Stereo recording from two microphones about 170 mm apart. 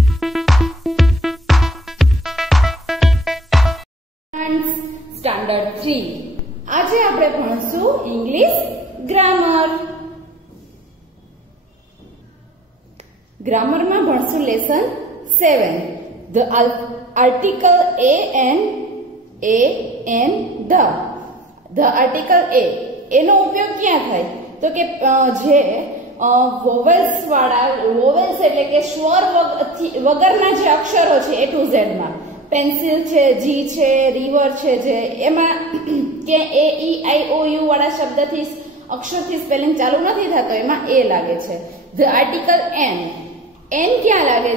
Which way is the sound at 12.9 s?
45° right (ahead or behind).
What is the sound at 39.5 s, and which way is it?
A woman's voice, 45° right (ahead or behind).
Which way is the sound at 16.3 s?
50° right (ahead or behind).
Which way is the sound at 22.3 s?
55° right (ahead or behind).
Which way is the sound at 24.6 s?
45° right (ahead or behind).